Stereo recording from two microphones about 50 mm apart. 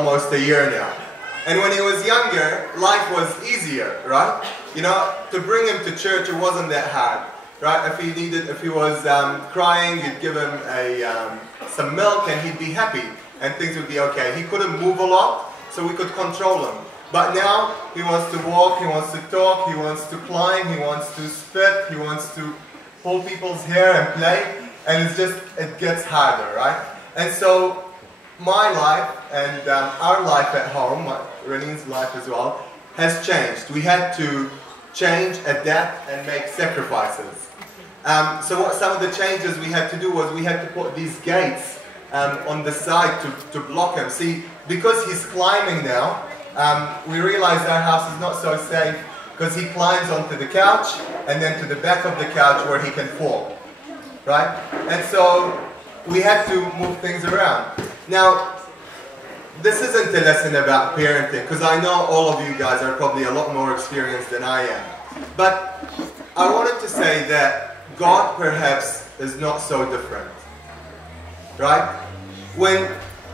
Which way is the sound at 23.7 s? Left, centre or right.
Centre.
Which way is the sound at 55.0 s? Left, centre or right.
Left.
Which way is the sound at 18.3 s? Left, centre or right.
Centre.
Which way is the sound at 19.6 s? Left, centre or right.
Centre.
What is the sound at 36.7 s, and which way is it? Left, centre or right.
A man's voice, centre.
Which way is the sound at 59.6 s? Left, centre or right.
Centre.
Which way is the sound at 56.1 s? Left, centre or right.
Centre.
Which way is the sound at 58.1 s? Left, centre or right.
Centre.